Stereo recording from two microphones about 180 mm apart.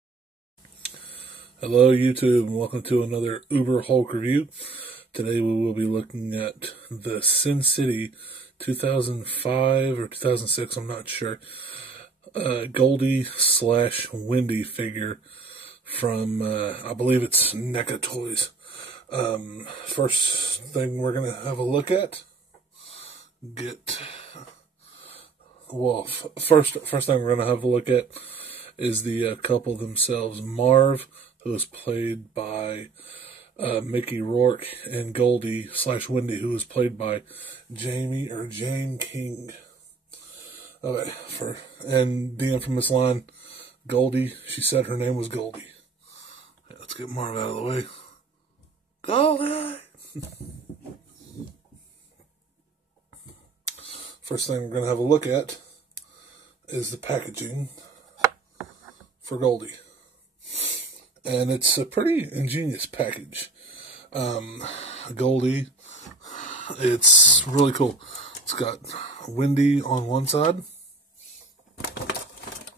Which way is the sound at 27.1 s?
30° left (ahead or behind).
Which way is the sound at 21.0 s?
25° left (ahead or behind).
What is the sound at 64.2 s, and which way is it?
Speech, 40° left (ahead or behind).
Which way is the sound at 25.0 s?
30° left (ahead or behind).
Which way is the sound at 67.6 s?
35° left (ahead or behind).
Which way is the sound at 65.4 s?
35° left (ahead or behind).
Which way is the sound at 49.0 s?
30° left (ahead or behind).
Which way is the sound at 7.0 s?
30° left (ahead or behind).